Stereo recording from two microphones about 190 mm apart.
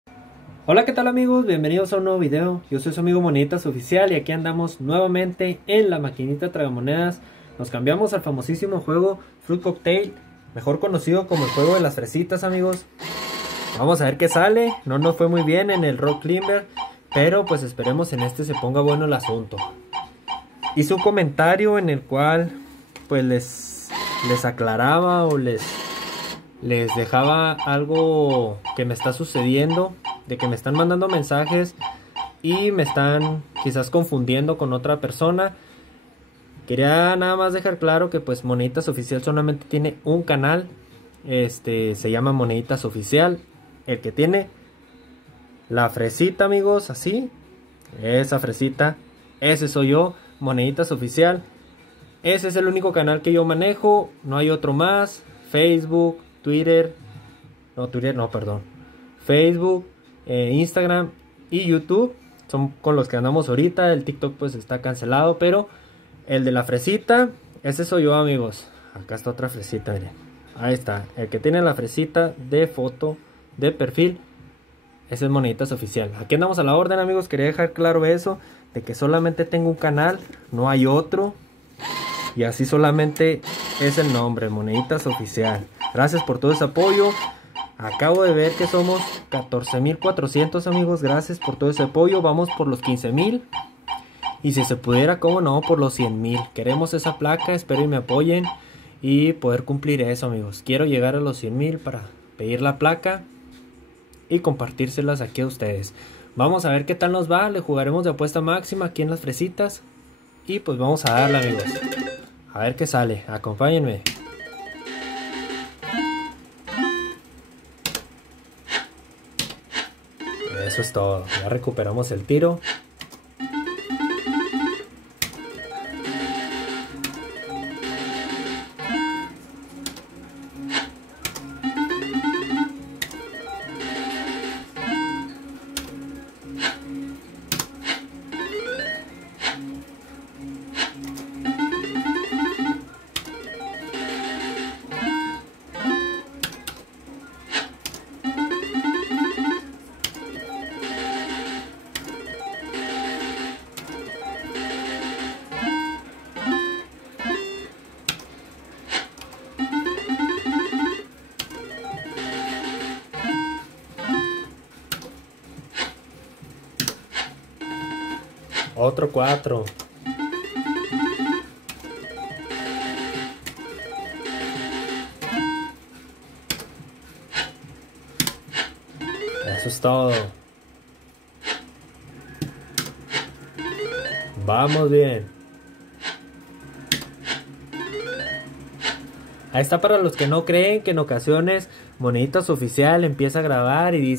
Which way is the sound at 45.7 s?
15° left (ahead or behind).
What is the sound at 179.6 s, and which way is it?
Speech, 25° left (ahead or behind).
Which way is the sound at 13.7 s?
20° left (ahead or behind).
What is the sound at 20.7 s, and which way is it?
Speech, 15° left (ahead or behind).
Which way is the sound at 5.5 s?
90° left.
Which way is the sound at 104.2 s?
25° left (ahead or behind).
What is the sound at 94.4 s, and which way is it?
Speech, 25° left (ahead or behind).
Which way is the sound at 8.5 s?
10° left (ahead or behind).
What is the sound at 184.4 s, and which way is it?
Speech, 25° left (ahead or behind).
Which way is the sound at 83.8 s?
20° left (ahead or behind).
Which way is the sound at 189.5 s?
25° left (ahead or behind).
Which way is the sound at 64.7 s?
25° left (ahead or behind).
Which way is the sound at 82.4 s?
5° left (ahead or behind).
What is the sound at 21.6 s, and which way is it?
Speech, 5° left (ahead or behind).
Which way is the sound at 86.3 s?
15° left (ahead or behind).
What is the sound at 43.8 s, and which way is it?
Speech, 20° left (ahead or behind).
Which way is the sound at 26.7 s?
25° left (ahead or behind).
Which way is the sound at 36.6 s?
20° left (ahead or behind).